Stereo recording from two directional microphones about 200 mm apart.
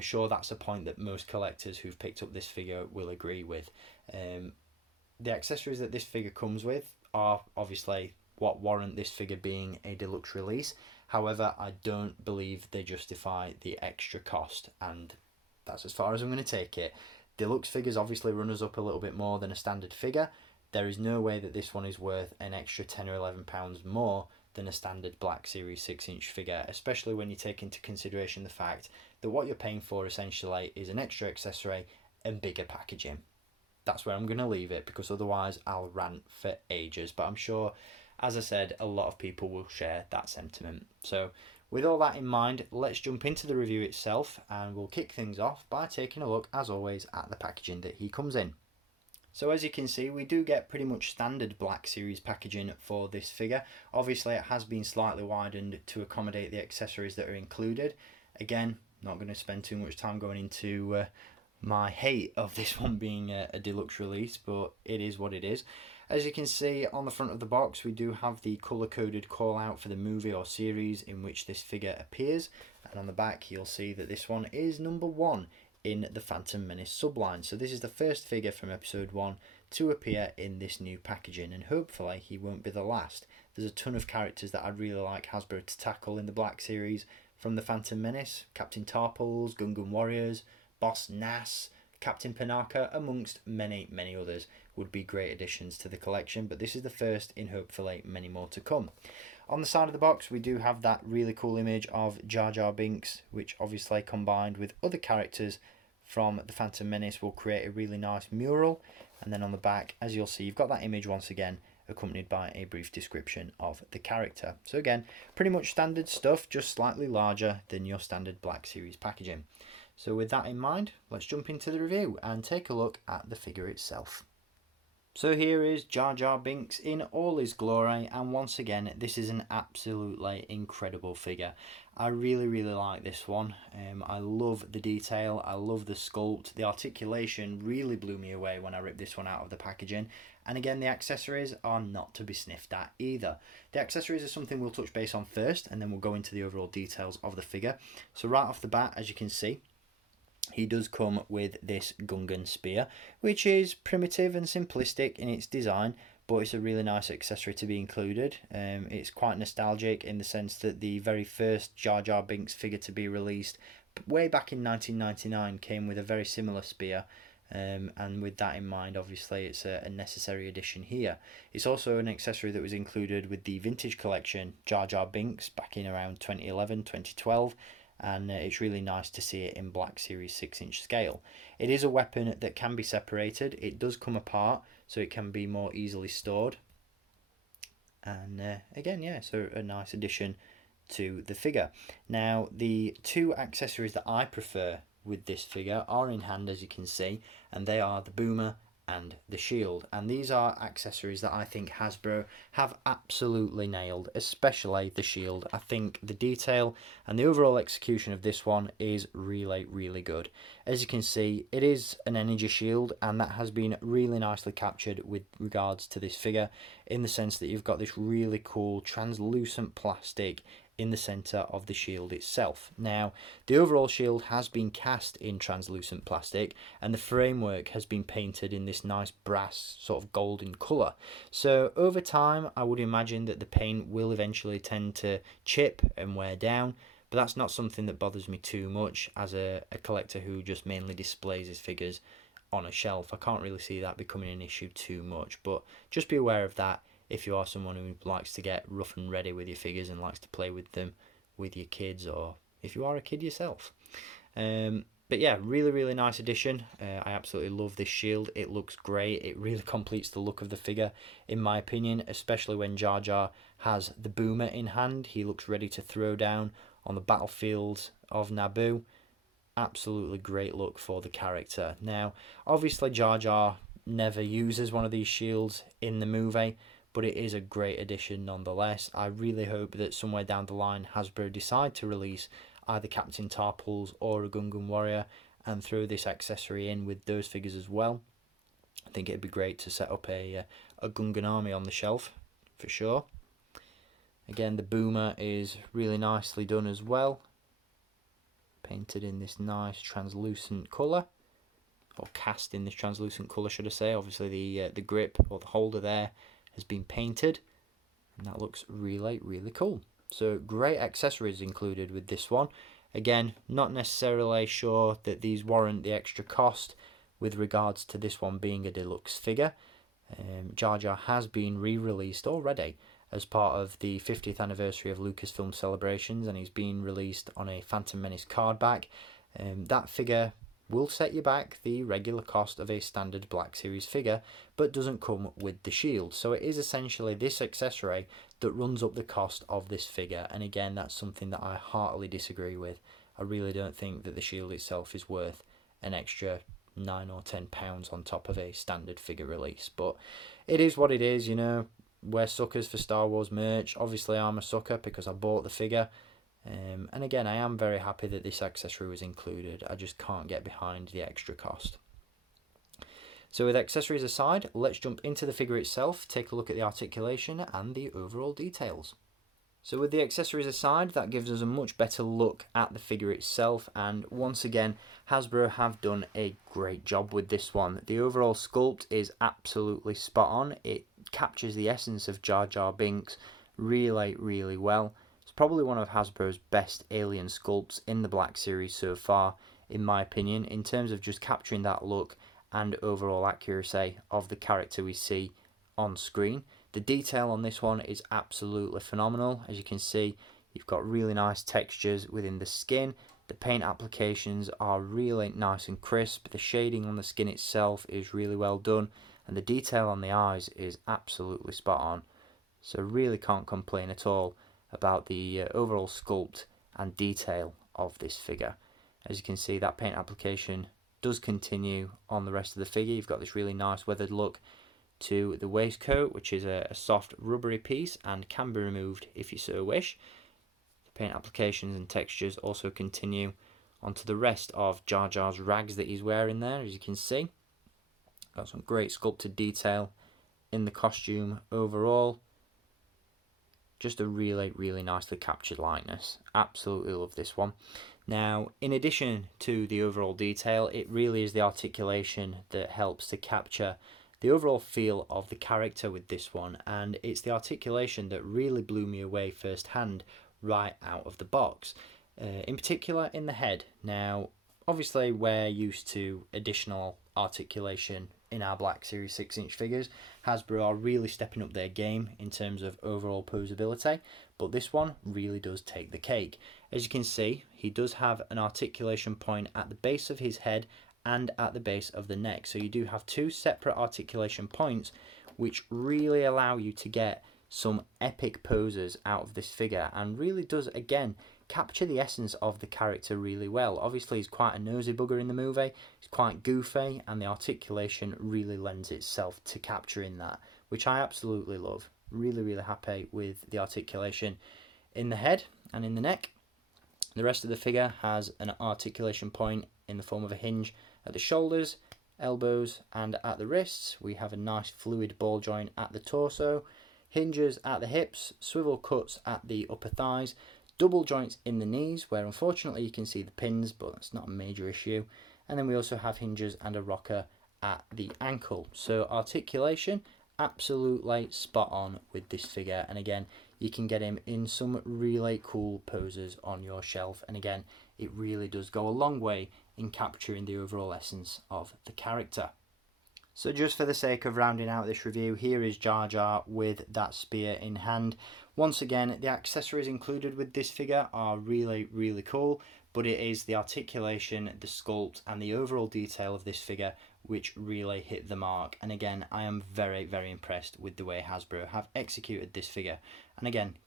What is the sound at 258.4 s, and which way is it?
Speech, 40° right (ahead or behind).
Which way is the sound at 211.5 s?
25° right (ahead or behind).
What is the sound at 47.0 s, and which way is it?
Speech, 20° right (ahead or behind).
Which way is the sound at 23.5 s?
25° right (ahead or behind).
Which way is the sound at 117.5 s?
40° right (ahead or behind).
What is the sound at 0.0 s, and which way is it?
Speech, 35° right (ahead or behind).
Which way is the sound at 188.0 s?
45° right (ahead or behind).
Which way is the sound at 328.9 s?
25° right (ahead or behind).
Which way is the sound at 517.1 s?
25° right (ahead or behind).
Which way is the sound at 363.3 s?
25° right (ahead or behind).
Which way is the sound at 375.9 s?
20° right (ahead or behind).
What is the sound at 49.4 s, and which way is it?
Speech, 35° right (ahead or behind).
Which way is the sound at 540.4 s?
25° right (ahead or behind).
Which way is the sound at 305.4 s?
30° right (ahead or behind).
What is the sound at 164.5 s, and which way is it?
Speech, 45° right (ahead or behind).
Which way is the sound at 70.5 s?
30° right (ahead or behind).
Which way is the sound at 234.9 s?
35° right (ahead or behind).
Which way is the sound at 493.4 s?
20° right (ahead or behind).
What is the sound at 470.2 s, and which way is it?
Speech, 30° right (ahead or behind).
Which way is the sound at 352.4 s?
25° right (ahead or behind).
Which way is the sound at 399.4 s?
25° right (ahead or behind).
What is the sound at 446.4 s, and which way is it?
Speech, 20° right (ahead or behind).